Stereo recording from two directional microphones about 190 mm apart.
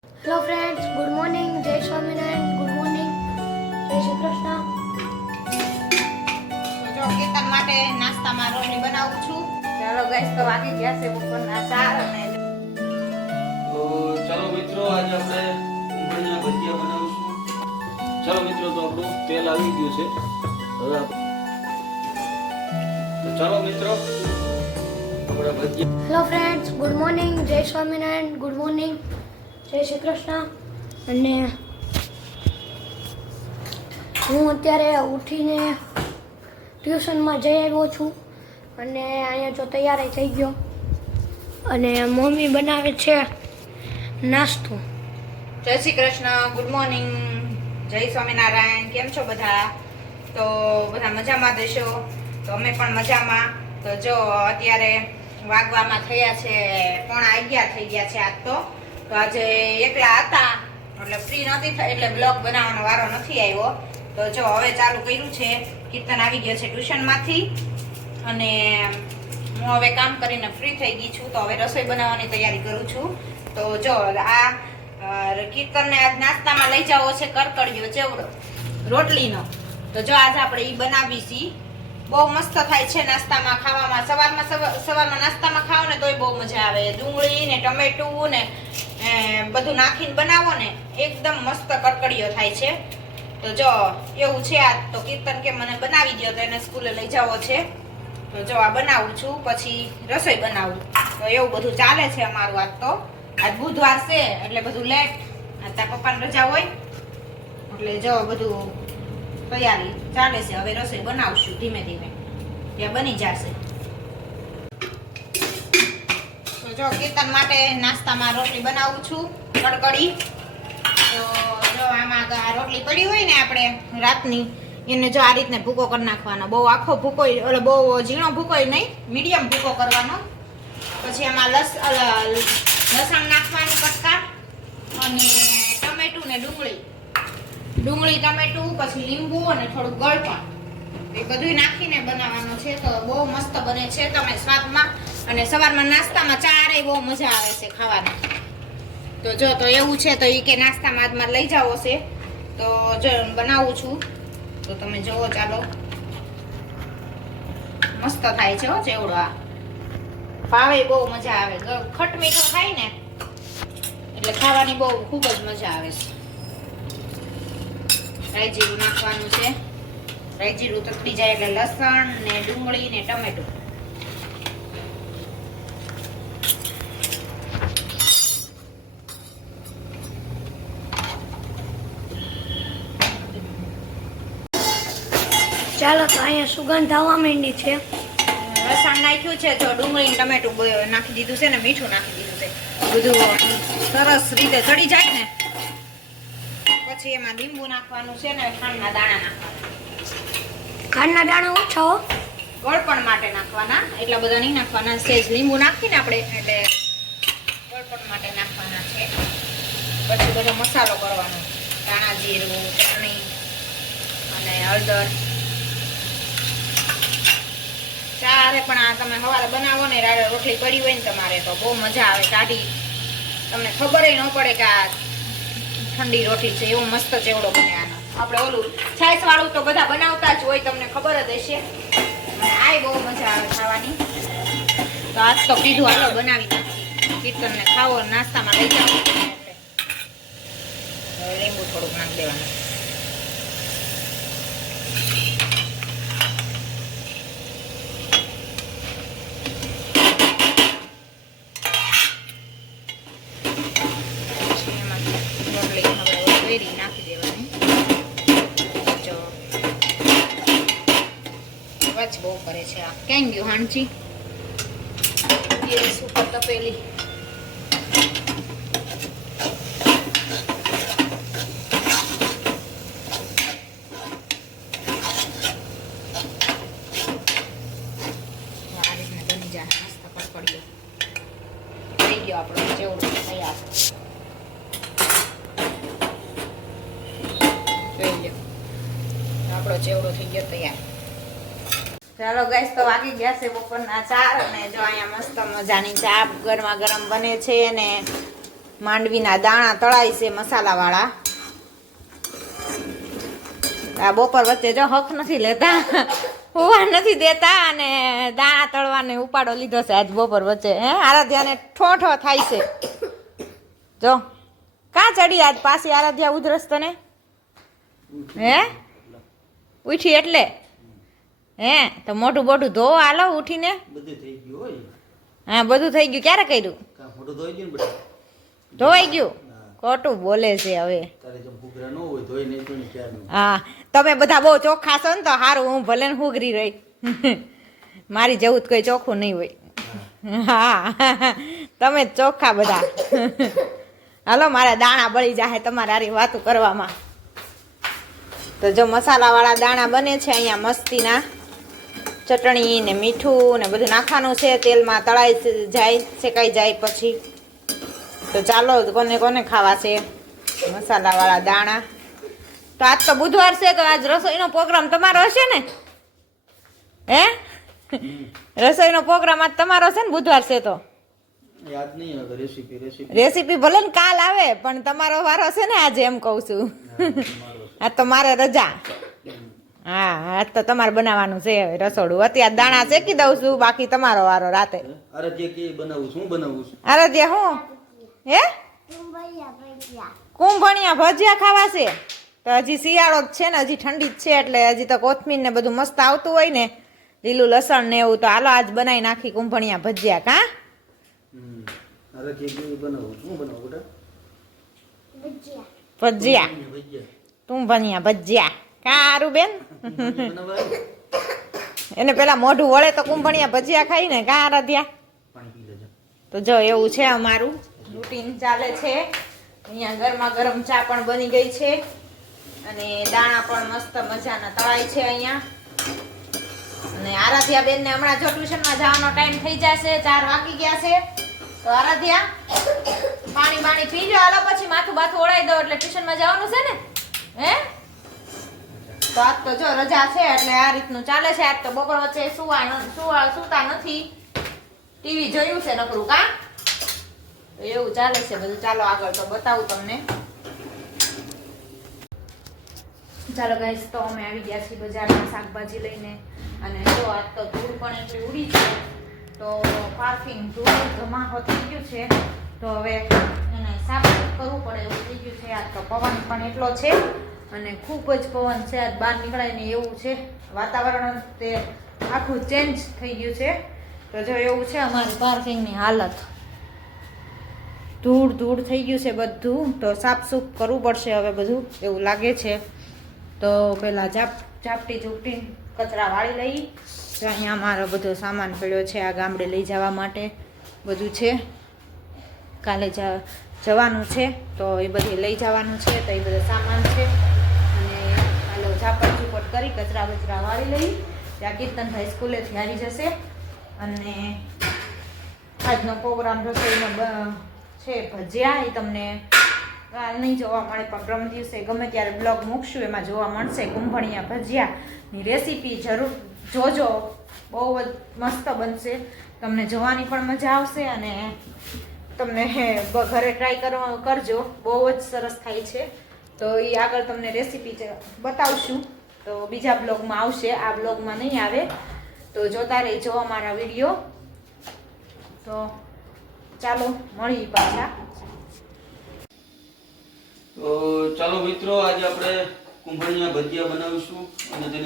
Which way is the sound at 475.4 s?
5° right (ahead or behind).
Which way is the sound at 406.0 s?
10° right (ahead or behind).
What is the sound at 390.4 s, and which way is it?
Speech, 5° right (ahead or behind).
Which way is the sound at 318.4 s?
Centre (ahead or behind).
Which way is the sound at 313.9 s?
10° right (ahead or behind).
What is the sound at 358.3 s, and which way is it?
A woman's voice, 10° right (ahead or behind).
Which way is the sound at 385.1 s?
Centre (ahead or behind).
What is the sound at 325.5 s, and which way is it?
A woman's voice, 5° right (ahead or behind).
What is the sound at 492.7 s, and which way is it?
A woman's voice, centre (ahead or behind).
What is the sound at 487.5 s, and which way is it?
A woman's voice, centre (ahead or behind).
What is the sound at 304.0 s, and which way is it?
A woman's voice, 10° right (ahead or behind).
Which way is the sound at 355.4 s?
5° right (ahead or behind).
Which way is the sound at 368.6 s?
10° right (ahead or behind).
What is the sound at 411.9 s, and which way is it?
Speech, 10° right (ahead or behind).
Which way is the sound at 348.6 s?
Centre (ahead or behind).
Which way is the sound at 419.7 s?
10° right (ahead or behind).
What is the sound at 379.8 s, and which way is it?
Speech, 10° right (ahead or behind).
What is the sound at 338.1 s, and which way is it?
Speech, 5° right (ahead or behind).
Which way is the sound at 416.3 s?
10° right (ahead or behind).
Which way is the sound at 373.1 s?
15° right (ahead or behind).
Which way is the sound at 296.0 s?
10° right (ahead or behind).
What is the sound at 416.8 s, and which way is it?
A woman's voice, 5° left (ahead or behind).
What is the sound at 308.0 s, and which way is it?
A woman's voice, centre (ahead or behind).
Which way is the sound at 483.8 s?
15° left (ahead or behind).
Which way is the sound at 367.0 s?
10° right (ahead or behind).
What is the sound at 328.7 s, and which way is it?
A woman's voice, 5° right (ahead or behind).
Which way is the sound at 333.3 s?
5° right (ahead or behind).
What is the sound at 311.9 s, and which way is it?
A woman's voice, centre (ahead or behind).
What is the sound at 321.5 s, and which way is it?
A woman's voice, centre (ahead or behind).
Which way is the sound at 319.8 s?
Centre (ahead or behind).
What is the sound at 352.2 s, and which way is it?
A woman's voice, 5° right (ahead or behind).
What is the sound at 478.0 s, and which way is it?
A woman's voice, 10° right (ahead or behind).